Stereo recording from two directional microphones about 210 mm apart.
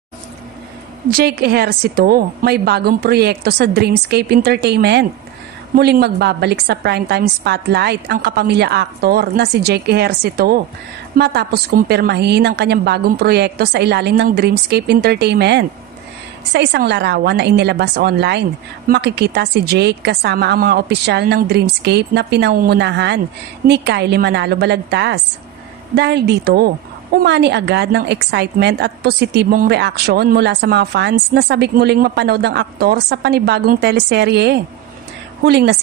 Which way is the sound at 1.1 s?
50° right (ahead or behind).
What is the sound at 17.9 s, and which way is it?
A woman's voice, 50° right (ahead or behind).